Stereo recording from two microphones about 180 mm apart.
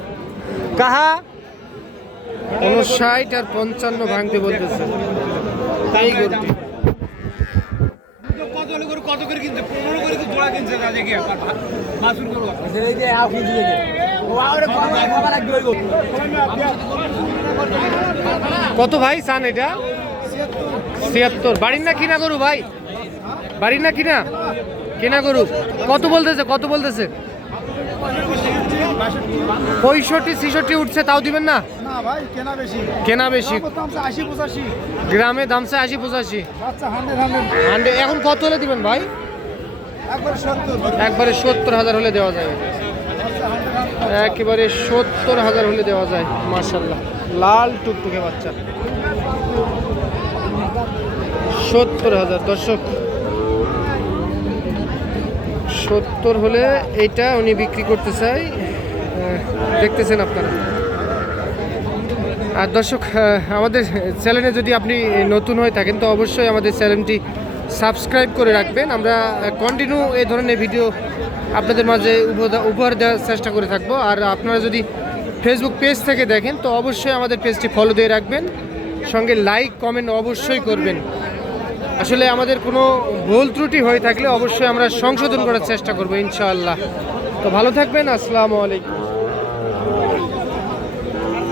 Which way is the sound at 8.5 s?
70° right (ahead or behind).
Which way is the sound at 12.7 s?
20° left (ahead or behind).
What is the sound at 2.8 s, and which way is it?
A man's voice, 5° left (ahead or behind).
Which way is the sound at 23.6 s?
10° right (ahead or behind).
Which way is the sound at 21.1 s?
5° right (ahead or behind).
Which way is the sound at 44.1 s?
5° right (ahead or behind).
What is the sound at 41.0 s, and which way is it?
Speech, 5° right (ahead or behind).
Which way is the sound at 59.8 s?
5° right (ahead or behind).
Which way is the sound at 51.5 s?
10° left (ahead or behind).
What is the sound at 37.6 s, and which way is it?
Speech, centre (ahead or behind).